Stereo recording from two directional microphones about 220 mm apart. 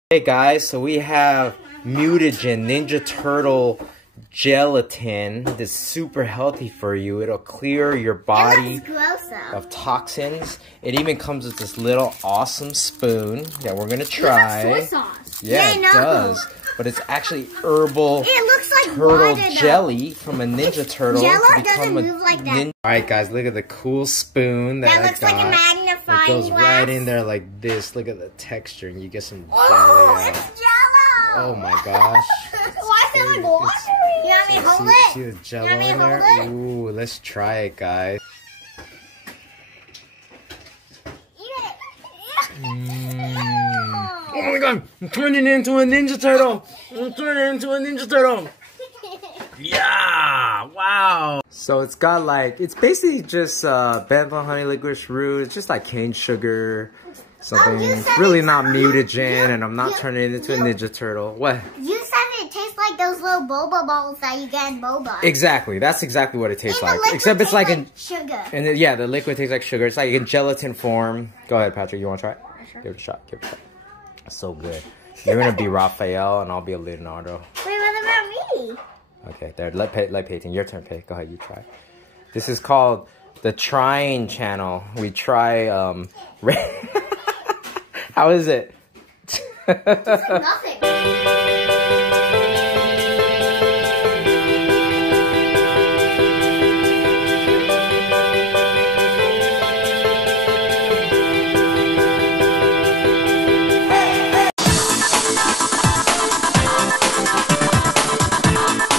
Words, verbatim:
Hey guys, so we have Mutagen Ninja Turtle Gelatin. This is super healthy for you. It'll clear your body of toxins. It even comes with this little awesome spoon that we're gonna try. It looks like soy sauce. Yeah, yeah, it no. does. But it's actually herbal it looks like turtle water, jelly from a Ninja Turtle. Jello doesn't move like that. Alright guys, look at the cool spoon that, that I looks got. Like a magnifying It goes glass. right in there like this. Look at the texture and you get some jelly Oh, out. It's Jello! Oh my gosh. Why is it like water? You want me to hold see, it? See the Jello you want me to hold in there? It? Ooh, let's try it guys. Mm. Oh my god, I'm turning into a Ninja Turtle! I'm turning into a Ninja Turtle! Yeah! Wow! So it's got like, it's basically just uh, benthol honey licorice root. It's just like cane sugar, something. It's really not mutagen, and I'm not you, turning it into you, a Ninja Turtle. What? You said it tastes like those little boba balls that you get in boba. Exactly, that's exactly what it tastes and like. Except it's like, like in sugar. And the, yeah, the liquid tastes like sugar. It's like in gelatin form. Go ahead, Patrick. You want to try it? Sure. Give it a shot. Give it a shot. So good. You're gonna be Raphael, and I'll be a Leonardo. Wait, what about me? Okay, there. Let Pey let Peyton. Your turn, Pey. Go ahead. You try. This is called the Trying Channel. We try. Um. How is it? It's like nothing.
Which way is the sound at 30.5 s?
45° right (ahead or behind).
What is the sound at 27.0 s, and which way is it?
Speech, centre (ahead or behind).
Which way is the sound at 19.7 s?
Centre (ahead or behind).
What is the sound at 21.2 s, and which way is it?
A woman's voice, 40° right (ahead or behind).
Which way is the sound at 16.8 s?
Centre (ahead or behind).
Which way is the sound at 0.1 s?
5° right (ahead or behind).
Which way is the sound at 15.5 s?
40° right (ahead or behind).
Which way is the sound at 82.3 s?
10° left (ahead or behind).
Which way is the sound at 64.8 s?
10° left (ahead or behind).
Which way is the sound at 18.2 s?
40° right (ahead or behind).